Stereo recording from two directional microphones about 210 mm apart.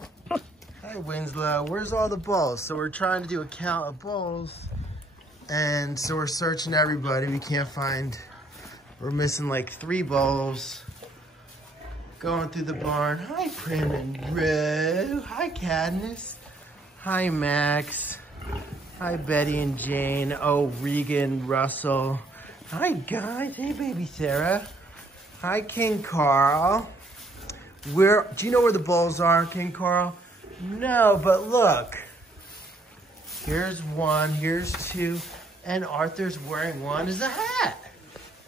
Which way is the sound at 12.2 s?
Centre (ahead or behind).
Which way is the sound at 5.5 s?
15° left (ahead or behind).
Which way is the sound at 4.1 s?
25° left (ahead or behind).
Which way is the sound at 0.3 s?
Centre (ahead or behind).